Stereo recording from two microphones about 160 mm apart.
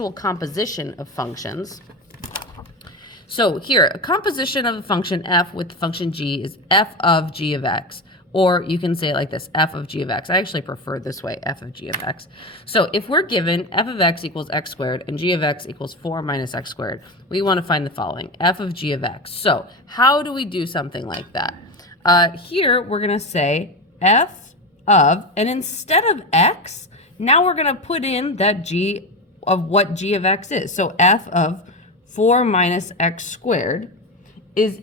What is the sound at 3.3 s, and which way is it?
Speech, 30° left (ahead or behind).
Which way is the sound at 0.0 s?
25° left (ahead or behind).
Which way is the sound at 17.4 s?
30° left (ahead or behind).